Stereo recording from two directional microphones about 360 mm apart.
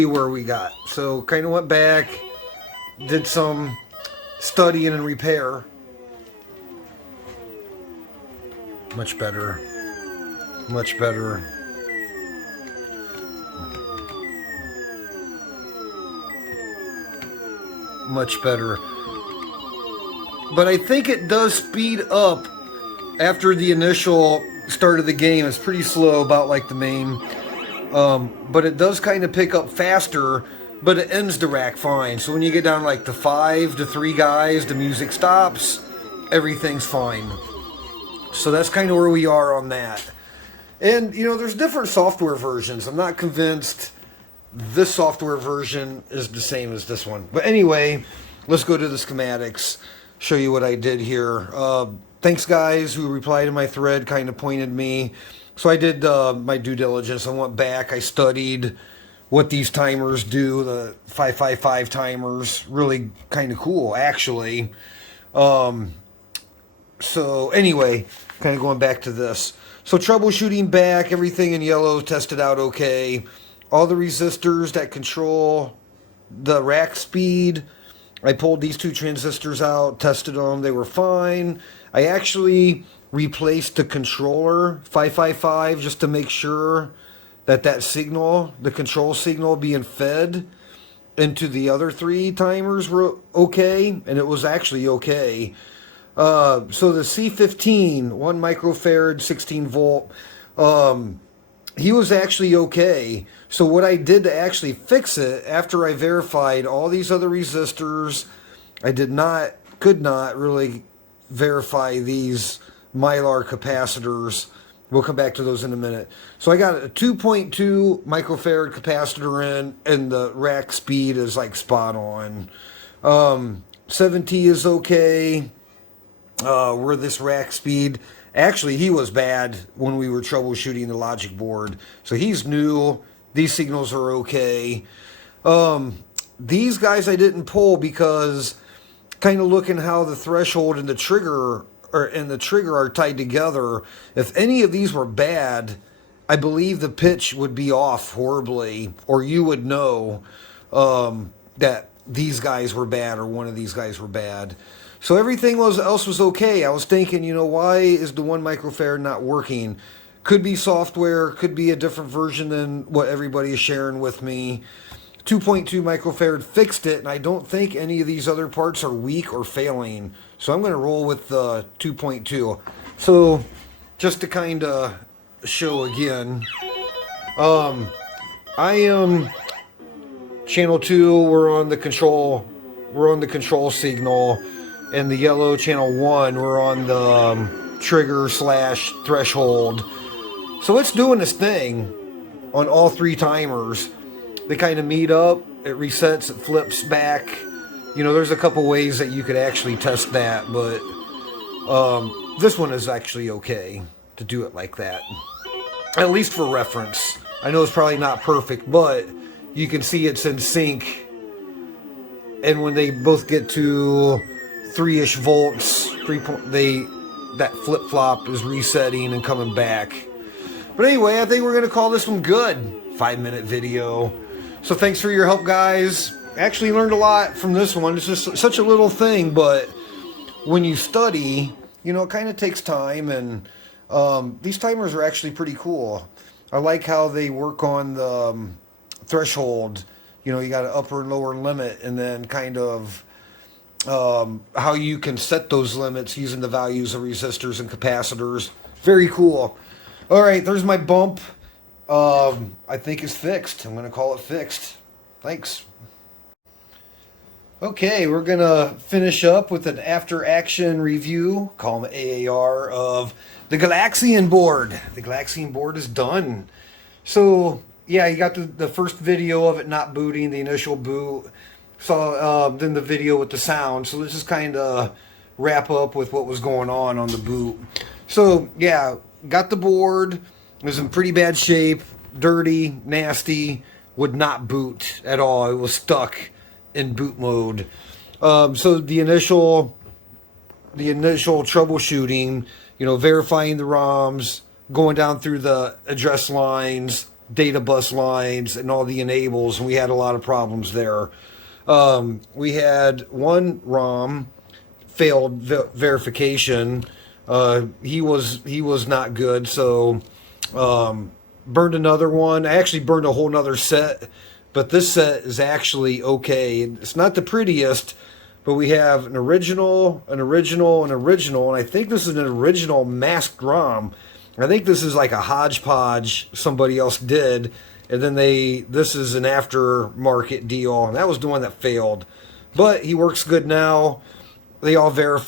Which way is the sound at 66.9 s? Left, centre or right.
Centre.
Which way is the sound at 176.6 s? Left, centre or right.
Centre.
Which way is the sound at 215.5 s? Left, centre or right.
Centre.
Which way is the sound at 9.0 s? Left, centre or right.
Centre.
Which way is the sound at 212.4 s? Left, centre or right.
Centre.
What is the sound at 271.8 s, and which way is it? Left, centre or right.
Speech, centre.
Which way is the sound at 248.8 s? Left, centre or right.
Centre.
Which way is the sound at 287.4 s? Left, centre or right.
Centre.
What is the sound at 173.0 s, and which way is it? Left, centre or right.
Speech, centre.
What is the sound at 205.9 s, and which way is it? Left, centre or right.
A man's voice, centre.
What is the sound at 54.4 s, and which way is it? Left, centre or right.
Speech, centre.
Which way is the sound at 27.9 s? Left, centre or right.
Centre.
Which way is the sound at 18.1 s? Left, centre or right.
Centre.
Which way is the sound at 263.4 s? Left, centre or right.
Centre.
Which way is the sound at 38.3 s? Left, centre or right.
Centre.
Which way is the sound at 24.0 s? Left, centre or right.
Centre.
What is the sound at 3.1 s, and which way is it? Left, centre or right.
Speech, centre.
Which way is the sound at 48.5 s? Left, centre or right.
Centre.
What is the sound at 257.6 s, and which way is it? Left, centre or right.
Speech, centre.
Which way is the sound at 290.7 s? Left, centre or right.
Centre.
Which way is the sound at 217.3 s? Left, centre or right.
Centre.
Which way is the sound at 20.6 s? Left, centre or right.
Centre.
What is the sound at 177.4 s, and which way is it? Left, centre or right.
Speech, centre.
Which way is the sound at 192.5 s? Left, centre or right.
Centre.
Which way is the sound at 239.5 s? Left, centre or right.
Centre.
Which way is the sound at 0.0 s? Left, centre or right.
Centre.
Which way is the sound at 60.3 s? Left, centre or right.
Centre.